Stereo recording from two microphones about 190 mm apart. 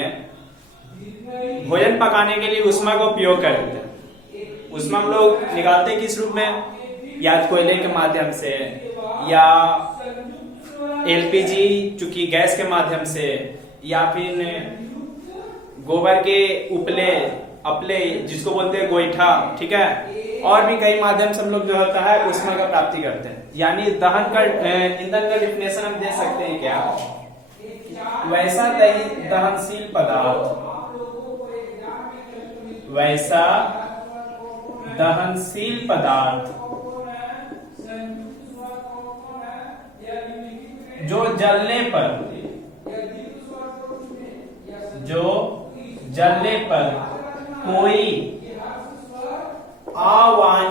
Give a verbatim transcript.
भोजन पकाने के लिए उष्मा का उपयोग करते हैं। उष्मा हम लोग निकालते किस रूप में, या कोयले के माध्यम से, या एलपीजी चूंकि गैस के माध्यम से, या फिर गोबर के उपले अपले जिसको बोलते हैं गोईठा, ठीक है, और भी कई माध्यम से हम लोग जो होता है उष्मा का प्राप्ति करते हैं। यानी दहन का ईंधन का डिफिनेशन हम दे सकते हैं क्या, वैसा दहनशील पदार्थ, वैसा दहनशील पदार्थ जो जलने पर जो जलने पर कोई अवांछित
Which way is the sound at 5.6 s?
Centre (ahead or behind).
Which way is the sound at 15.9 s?
5° right (ahead or behind).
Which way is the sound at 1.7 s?
Centre (ahead or behind).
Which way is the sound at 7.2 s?
15° right (ahead or behind).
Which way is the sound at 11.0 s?
Centre (ahead or behind).